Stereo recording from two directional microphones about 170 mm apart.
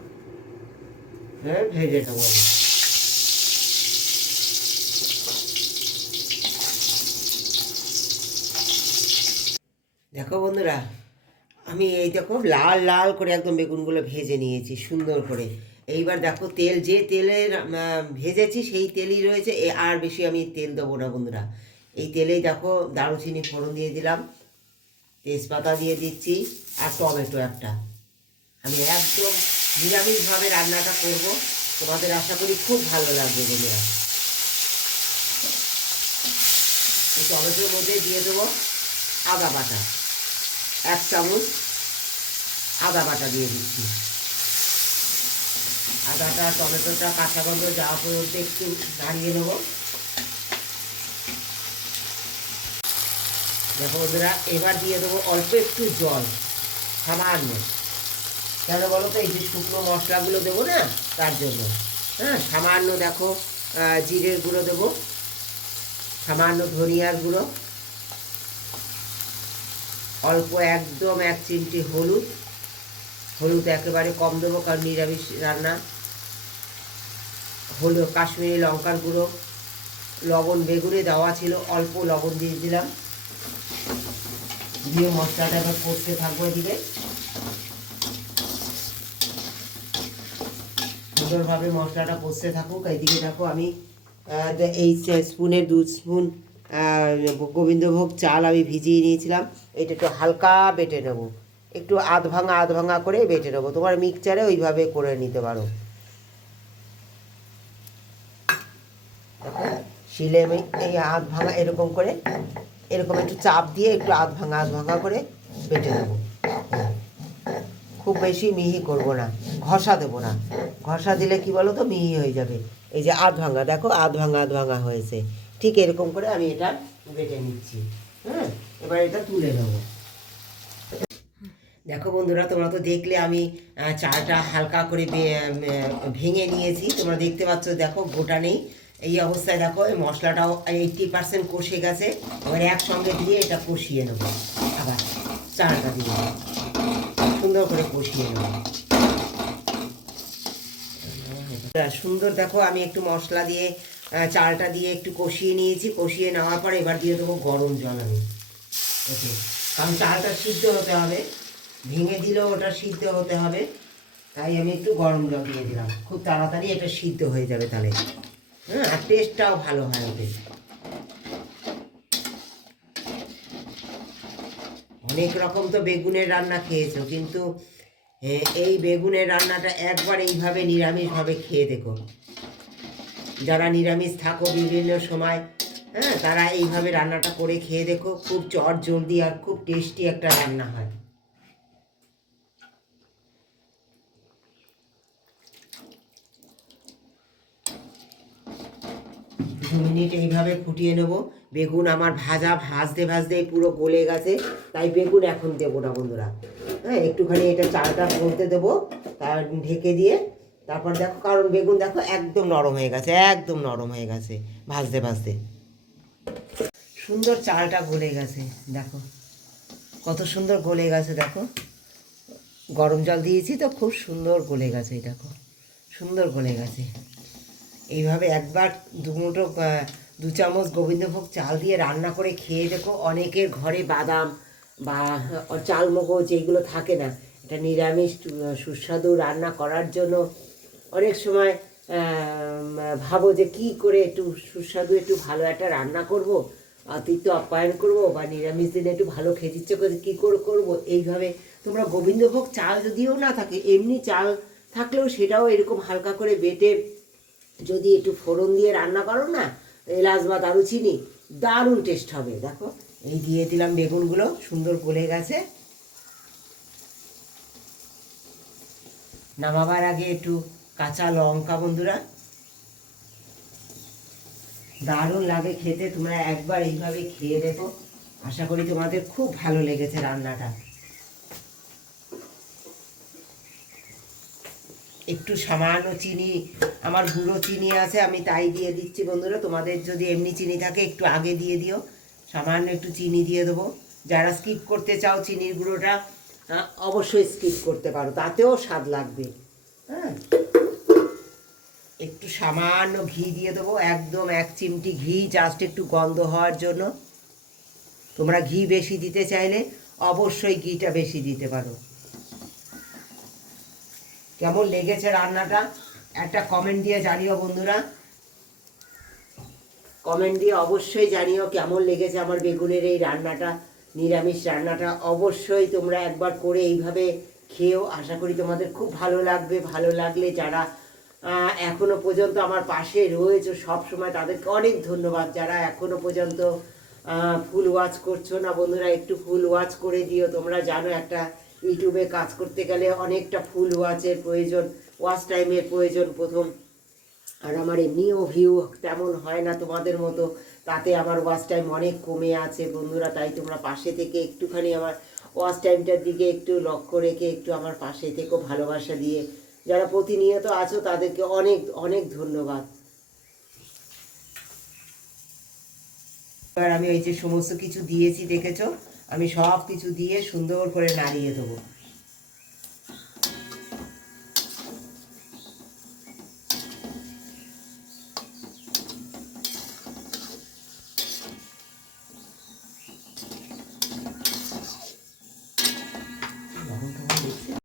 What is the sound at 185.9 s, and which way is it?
Speech, 90° right.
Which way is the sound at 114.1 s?
25° right (ahead or behind).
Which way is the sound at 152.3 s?
90° right.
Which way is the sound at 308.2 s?
70° right (ahead or behind).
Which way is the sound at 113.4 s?
20° right (ahead or behind).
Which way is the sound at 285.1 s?
80° right.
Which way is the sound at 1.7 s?
90° right.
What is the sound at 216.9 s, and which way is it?
Speech, 80° right.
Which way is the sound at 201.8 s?
90° right.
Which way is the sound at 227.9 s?
80° right.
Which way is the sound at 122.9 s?
35° right (ahead or behind).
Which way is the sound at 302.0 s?
75° right (ahead or behind).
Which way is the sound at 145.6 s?
90° right.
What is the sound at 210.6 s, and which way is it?
Speech, 20° right (ahead or behind).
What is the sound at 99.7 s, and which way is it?
Speech, 25° right (ahead or behind).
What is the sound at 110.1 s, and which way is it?
Speech, 20° right (ahead or behind).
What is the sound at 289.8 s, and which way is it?
Speech, 75° right (ahead or behind).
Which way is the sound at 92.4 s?
80° right.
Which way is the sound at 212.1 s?
50° right (ahead or behind).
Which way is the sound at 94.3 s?
30° right (ahead or behind).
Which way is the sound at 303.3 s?
80° right.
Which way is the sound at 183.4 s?
90° right.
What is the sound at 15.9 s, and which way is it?
Speech, 90° right.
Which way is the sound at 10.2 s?
80° right.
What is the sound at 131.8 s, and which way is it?
Speech, 85° right.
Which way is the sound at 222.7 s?
65° right (ahead or behind).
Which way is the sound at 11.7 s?
90° right.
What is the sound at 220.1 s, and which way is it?
Speech, 70° right (ahead or behind).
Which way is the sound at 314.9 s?
80° right.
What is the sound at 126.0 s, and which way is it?
Speech, 5° right (ahead or behind).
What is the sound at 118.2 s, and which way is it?
A woman's voice, 20° right (ahead or behind).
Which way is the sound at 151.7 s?
70° right (ahead or behind).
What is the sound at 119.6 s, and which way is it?
A woman's voice, 20° right (ahead or behind).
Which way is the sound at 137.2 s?
90° right.